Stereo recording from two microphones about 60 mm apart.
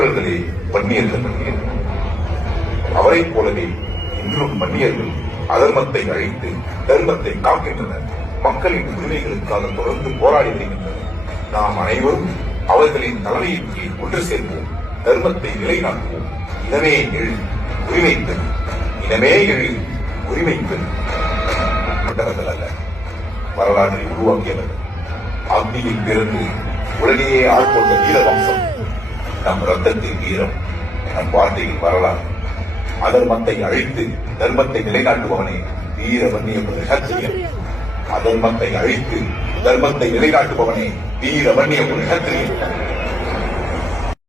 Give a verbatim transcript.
வன்னியர்கள் அவரை போலவே இன்றும் வன்னியர்கள் அதர்மத்தை அழித்து தர்மத்தை காக்கின்றனர். மக்களின் உரிமைகளுக்காக தொடர்ந்து போராடி வருகின்றனர். நாம் அனைவரும் அவர்களின் தலைமையின் கீழ் ஒன்று சேர்ப்போம். தர்மத்தை நிலைநாட்டுவோம். இனமே எழு உரிமை பெண், இனமே எழு உரிமை பெண். அல்ல, வரலாற்றை உருவாக்கியவர். அக்னியில் பிறந்து உலகையே ஆட்கொண்ட வீர வம்சம். நம் ரத்தத்தின் வீரம், நம் வார்த்தையின் வரலாறு. அதர்மத்தை அழித்து தர்மத்தை நிலைநாட்டுபவனே வீர வன்னிய புலிகத்திரியன். அதர்மத்தை அழித்து தர்மத்தை நிலைநாட்டுபவனே வீர வன்னிய புலிகத்திரியன்.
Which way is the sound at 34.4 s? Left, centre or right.
Left.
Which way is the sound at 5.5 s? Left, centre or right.
Centre.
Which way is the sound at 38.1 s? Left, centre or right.
Centre.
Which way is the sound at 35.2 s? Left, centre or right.
Left.